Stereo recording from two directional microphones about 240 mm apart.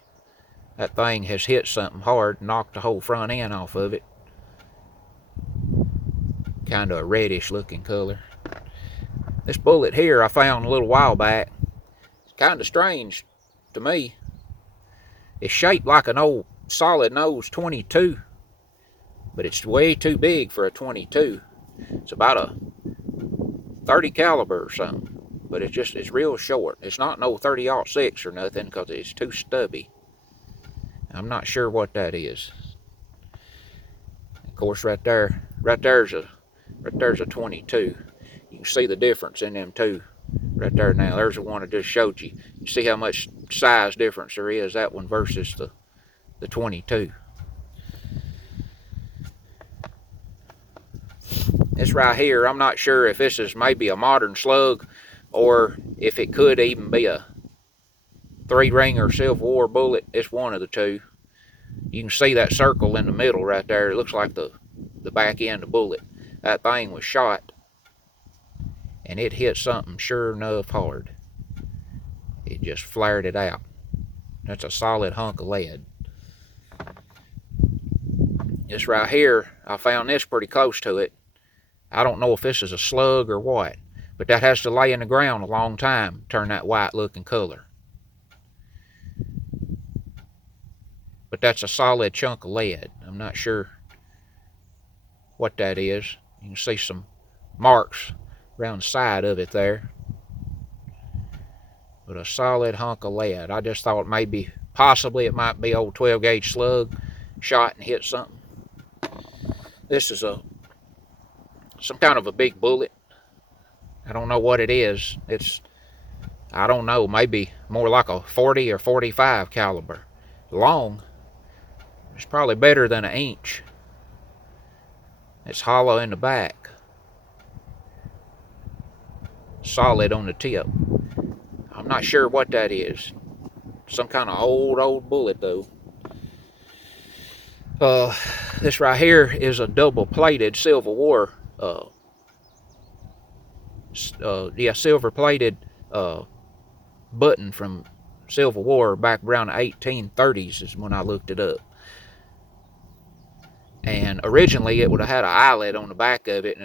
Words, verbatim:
That thing has hit something hard, knocked the whole front end off of it. Kind of a reddish looking color. This bullet here I found a little while back. It's kind of strange to me. It's shaped like an old solid nose twenty-two, but it's way too big for a twenty-two. It's about a thirty caliber or something, but it's just, it's real short. It's not no thirty aught six or nothing, because it's too stubby. I'm not sure what that is. Of course, right there, right there's a, right there's a twenty-two. You can see the difference in them two. Right there now, there's the one I just showed you. You see how much size difference there is, that one versus the, the twenty-two. This right here, I'm not sure if this is maybe a modern slug or if it could even be a three-ringer Civil War bullet. It's one of the two. You can see that circle in the middle right there. It looks like the, the back end of the bullet. That thing was shot, and it hit something sure enough hard. It just flared it out. That's a solid hunk of lead. This right here, I found this pretty close to it. I don't know if this is a slug or what, but that has to lay in the ground a long time to turn that white looking color. But that's a solid chunk of lead. I'm not sure what that is. You can see some marks around the side of it there. But a solid hunk of lead. I just thought maybe, possibly it might be old twelve gauge slug shot and hit something. This is a some kind of a big bullet. I don't know what it is. It's, I don't know, maybe more like a forty or forty-five caliber. Long. It's probably better than an inch. It's hollow in the back. Solid on the tip. I'm not sure what that is. Some kind of old, old bullet though. Uh, this right here is a double-plated Civil War. Uh, uh, yeah, silver-plated uh, button from Civil War back around the eighteen thirties is when I looked it up. And originally it would have had an eyelet on the back of it, and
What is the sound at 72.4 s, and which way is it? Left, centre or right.
Speech, centre.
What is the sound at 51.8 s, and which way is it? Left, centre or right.
Speech, centre.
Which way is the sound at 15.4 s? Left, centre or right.
Centre.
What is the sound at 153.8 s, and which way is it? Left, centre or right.
Speech, centre.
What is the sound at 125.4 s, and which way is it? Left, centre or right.
Speech, centre.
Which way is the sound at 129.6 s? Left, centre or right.
Centre.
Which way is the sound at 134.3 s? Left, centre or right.
Centre.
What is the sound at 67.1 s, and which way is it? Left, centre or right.
Speech, centre.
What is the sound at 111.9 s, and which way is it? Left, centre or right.
Speech, centre.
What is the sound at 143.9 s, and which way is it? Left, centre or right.
Speech, centre.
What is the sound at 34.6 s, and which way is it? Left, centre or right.
Speech, centre.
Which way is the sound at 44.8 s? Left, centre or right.
Centre.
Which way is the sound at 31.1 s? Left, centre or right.
Centre.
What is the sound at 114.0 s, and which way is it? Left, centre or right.
Speech, centre.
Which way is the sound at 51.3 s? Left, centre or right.
Left.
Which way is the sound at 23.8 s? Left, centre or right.
Centre.